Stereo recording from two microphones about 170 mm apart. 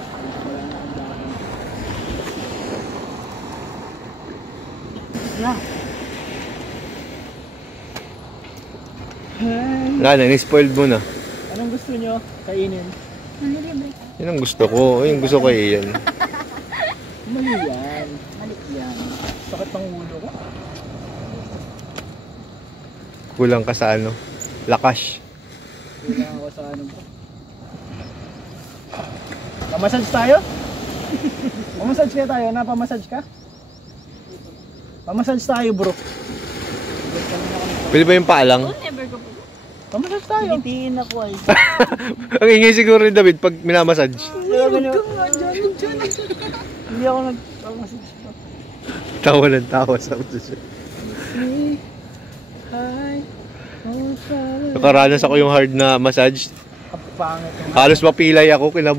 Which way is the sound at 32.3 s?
10° right (ahead or behind).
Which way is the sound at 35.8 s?
70° left (ahead or behind).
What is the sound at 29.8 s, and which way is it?
Speech, 5° right (ahead or behind).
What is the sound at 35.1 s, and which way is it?
Speech, 10° right (ahead or behind).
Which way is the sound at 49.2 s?
5° right (ahead or behind).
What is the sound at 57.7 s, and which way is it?
Speech, 5° right (ahead or behind).